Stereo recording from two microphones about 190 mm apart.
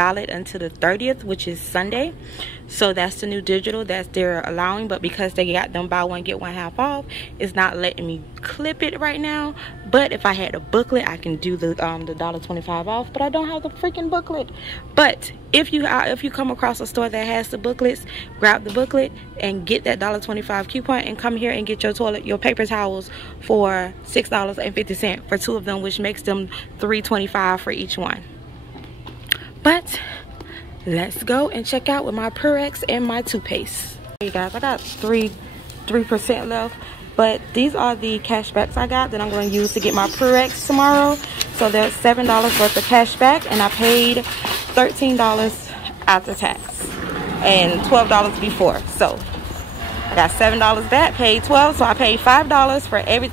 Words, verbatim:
valid until the thirtieth, which is Sunday. So that's the new digital that they're allowing, but because they got them buy one get one half off, it's not letting me clip it right now. But if I had a booklet, I can do the um the one twenty-five off, but I don't have the freaking booklet. But if you uh, if you come across a store that has the booklets, grab the booklet and get that one twenty-five coupon and come here and get your toilet your paper towels for six dollars and fifty cents for two of them, which makes them three twenty-five for each one. But let's go and check out with my Purex and my toothpaste. Hey guys, I got three three percent left, but these are the cashbacks I got that I'm going to use to get my Purex tomorrow. So there's seven dollars worth of cashback, and I paid thirteen dollars after tax and twelve dollars before. So I got seven dollars back, paid twelve dollars, so I paid five dollars for everything.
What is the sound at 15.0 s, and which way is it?
Speech, 10° left (ahead or behind).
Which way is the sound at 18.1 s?
5° left (ahead or behind).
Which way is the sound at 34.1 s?
5° left (ahead or behind).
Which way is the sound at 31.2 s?
15° left (ahead or behind).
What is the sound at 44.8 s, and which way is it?
Speech, 10° left (ahead or behind).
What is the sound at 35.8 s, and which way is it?
Speech, 10° left (ahead or behind).